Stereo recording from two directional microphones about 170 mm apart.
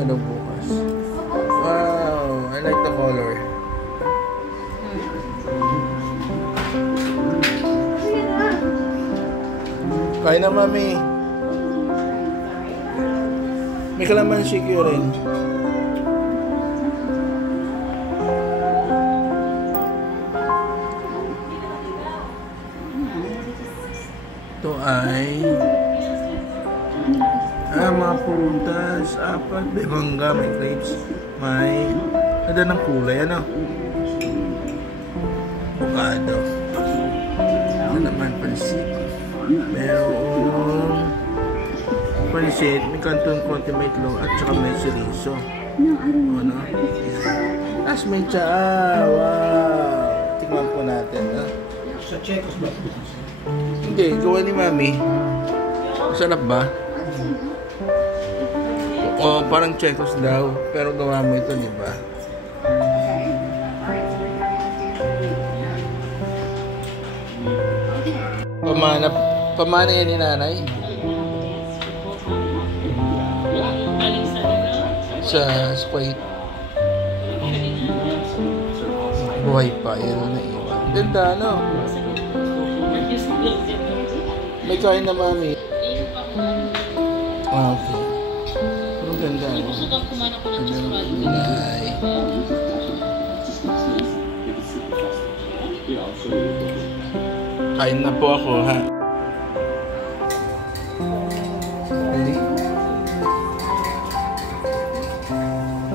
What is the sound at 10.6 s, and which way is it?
Speech, 40° right (ahead or behind).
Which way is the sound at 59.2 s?
40° right (ahead or behind).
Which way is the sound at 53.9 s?
35° right (ahead or behind).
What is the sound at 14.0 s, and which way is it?
Speech, 45° right (ahead or behind).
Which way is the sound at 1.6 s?
20° right (ahead or behind).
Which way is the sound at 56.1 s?
35° right (ahead or behind).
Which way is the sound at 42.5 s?
15° right (ahead or behind).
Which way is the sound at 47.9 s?
25° right (ahead or behind).